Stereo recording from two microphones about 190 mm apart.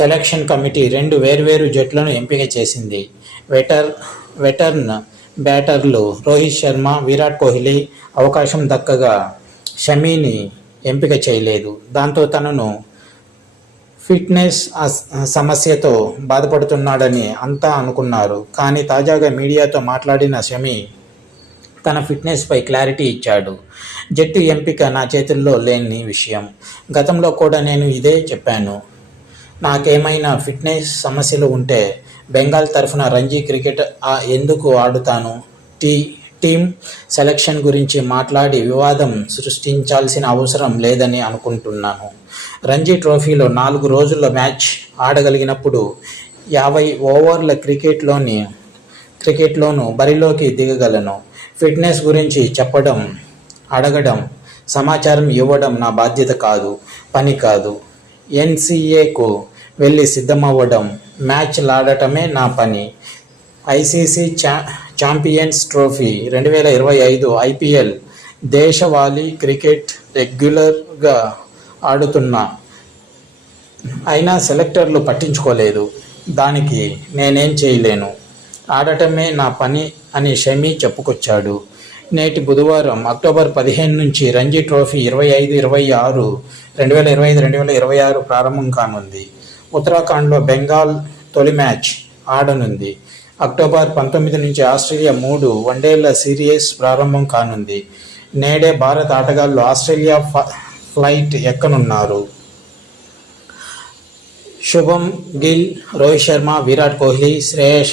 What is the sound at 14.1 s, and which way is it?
Speech, 20° right (ahead or behind).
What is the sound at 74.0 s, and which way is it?
A man's voice, 20° right (ahead or behind).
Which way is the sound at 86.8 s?
20° right (ahead or behind).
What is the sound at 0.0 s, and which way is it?
A man's voice, 20° right (ahead or behind).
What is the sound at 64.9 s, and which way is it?
A man's voice, 15° right (ahead or behind).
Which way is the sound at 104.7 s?
20° right (ahead or behind).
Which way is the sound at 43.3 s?
15° right (ahead or behind).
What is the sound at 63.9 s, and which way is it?
A man's voice, 15° right (ahead or behind).